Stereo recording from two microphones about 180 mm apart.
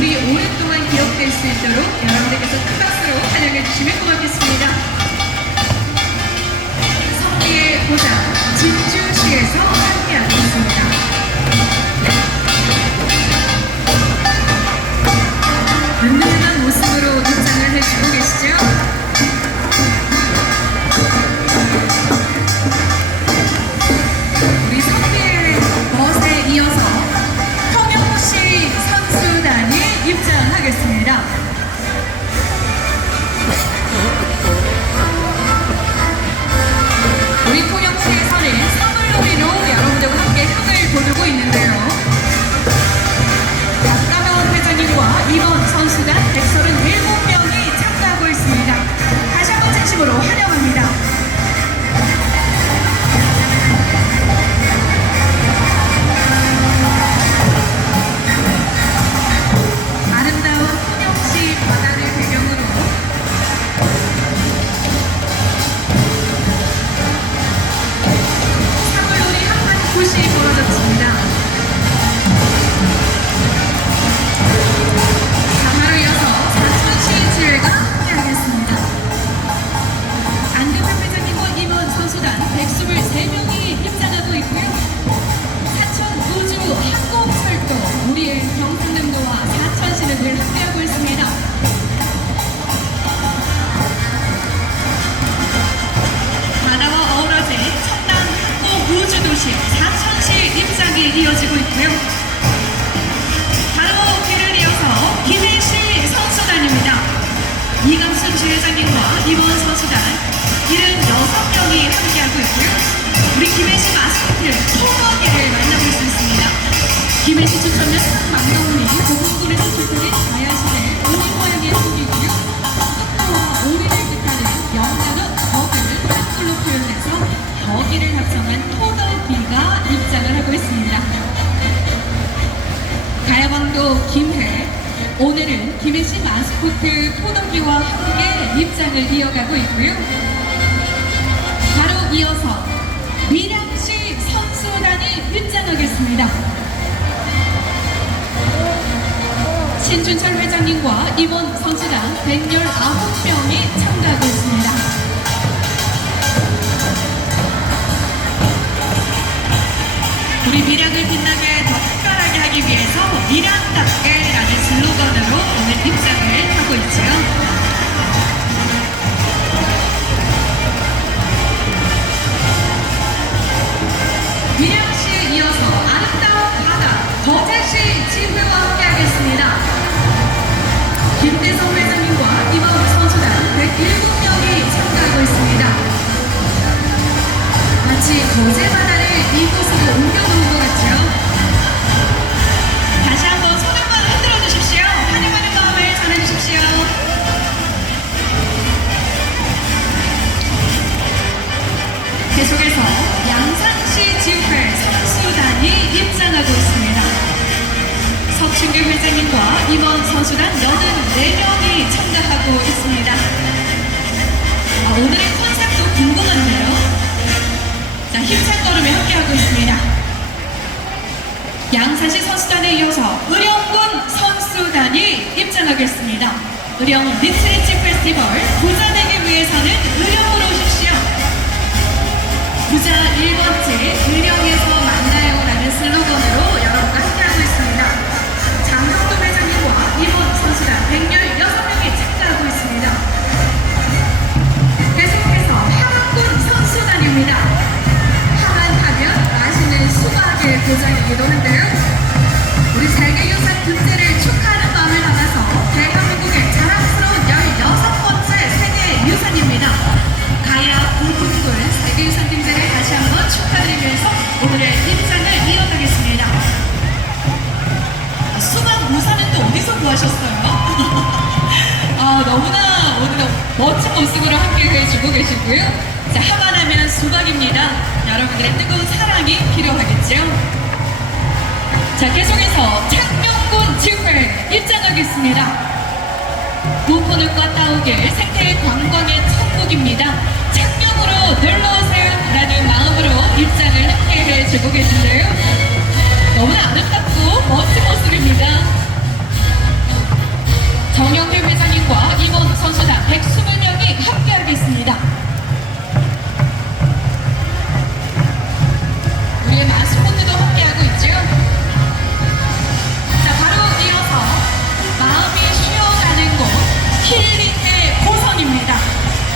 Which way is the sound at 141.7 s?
30° left (ahead or behind).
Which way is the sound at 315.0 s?
25° left (ahead or behind).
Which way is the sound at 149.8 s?
30° left (ahead or behind).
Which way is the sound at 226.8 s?
40° left (ahead or behind).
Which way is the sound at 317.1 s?
75° left (ahead or behind).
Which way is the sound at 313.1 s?
25° left (ahead or behind).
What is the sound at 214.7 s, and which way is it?
Music, 40° left (ahead or behind).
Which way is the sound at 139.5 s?
25° left (ahead or behind).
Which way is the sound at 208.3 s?
40° left (ahead or behind).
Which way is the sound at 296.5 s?
30° left (ahead or behind).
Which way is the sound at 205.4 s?
40° left (ahead or behind).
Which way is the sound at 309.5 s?
25° left (ahead or behind).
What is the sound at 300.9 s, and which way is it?
Music, 25° left (ahead or behind).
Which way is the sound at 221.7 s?
40° left (ahead or behind).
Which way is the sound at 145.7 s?
30° left (ahead or behind).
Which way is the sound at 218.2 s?
40° left (ahead or behind).